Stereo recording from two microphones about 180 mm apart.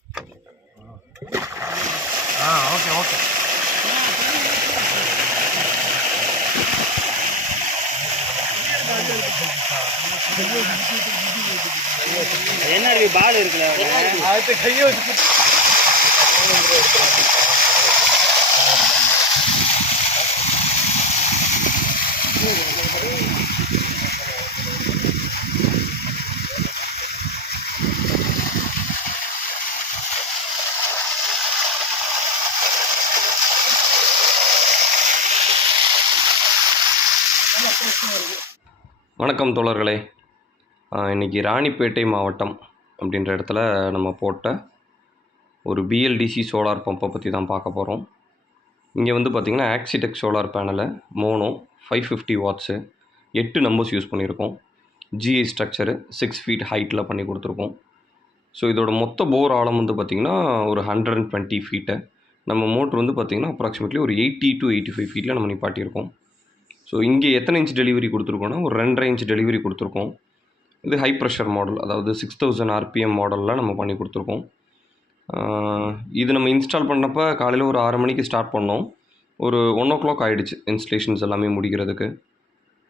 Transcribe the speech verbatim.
Okay okay என்ன இருக்கு பால் இருக்குல்ல அது கையை வச்சு வணக்கம் தோழர்களே. இன்றைக்கி ராணிப்பேட்டை மாவட்டம் அப்படின்ற இடத்துல நம்ம போட்ட ஒரு பிஎல்டிசி சோலார் பம்பை பற்றி தான் பார்க்க போகிறோம். இங்கே வந்து பார்த்திங்கன்னா ஆக்சிடெக் சோலார் பேனலை மோனோ ஃபைவ் ஃபிஃப்டி வாட்ஸு எட்டு நம்பர்ஸ் யூஸ் பண்ணியிருக்கோம். ஜிஐ ஸ்ட்ரக்சரு சிக்ஸ் ஃபீட் ஹைட்டில் பண்ணி கொடுத்துருக்கோம். ஸோ இதோட மொத்த போர் ஆழம் வந்து பார்த்திங்கன்னா ஒரு ஹண்ட்ரட் அண்ட் டுவெண்ட்டி ஃபீட்டு. நம்ம மோட்ரு வந்து பார்த்திங்கன்னா அப்ராக்சிமேட்லி ஒரு எயிட்டி டு எயிட்டி ஃபைவ் ஃபீட்டில் நம்ம நிப்பாட்டியிருக்கோம். ஸோ இங்கே எத்தனை இன்ச் டெலிவரி கொடுத்துருக்கோன்னா ஒரு ரெண்டரை இன்ச் டெலிவரி கொடுத்துருக்கோம். இது ஹை ப்ரெஷர் மாடல், அதாவது சிக்ஸ் தௌசண்ட் ஆர்பிஎம் மாடலில் நம்ம பண்ணி கொடுத்துருக்கோம். இது நம்ம இன்ஸ்டால் பண்ணப்போ காலையில் ஒரு ஆறு மணிக்கு ஸ்டார்ட் பண்ணோம். ஒரு ஒன் ஓ கிளாக் ஆகிடுச்சு இன்ஸ்டலேஷன்ஸ் எல்லாமே முடிக்கிறதுக்கு.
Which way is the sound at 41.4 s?
5° right (ahead or behind).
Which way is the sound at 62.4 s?
5° right (ahead or behind).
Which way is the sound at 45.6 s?
Centre (ahead or behind).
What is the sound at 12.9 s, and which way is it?
Speech, 50° right (ahead or behind).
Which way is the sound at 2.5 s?
5° right (ahead or behind).